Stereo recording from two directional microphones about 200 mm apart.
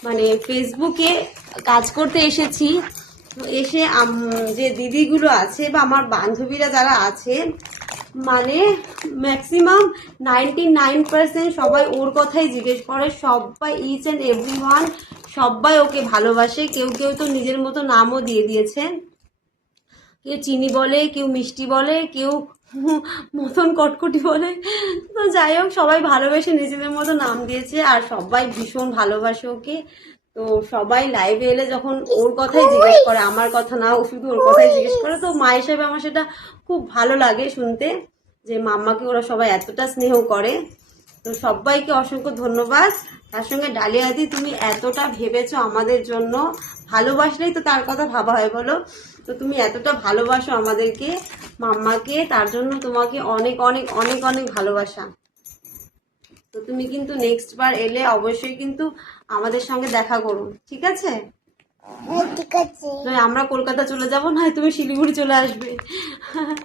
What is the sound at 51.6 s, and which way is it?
A woman's voice, 20° left (ahead or behind).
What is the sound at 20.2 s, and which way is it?
A woman's voice, 20° left (ahead or behind).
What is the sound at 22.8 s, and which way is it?
A child's voice, 20° left (ahead or behind).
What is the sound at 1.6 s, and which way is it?
Speech, centre (ahead or behind).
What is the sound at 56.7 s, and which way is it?
A woman's voice, 20° left (ahead or behind).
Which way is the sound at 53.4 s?
20° left (ahead or behind).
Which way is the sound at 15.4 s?
20° left (ahead or behind).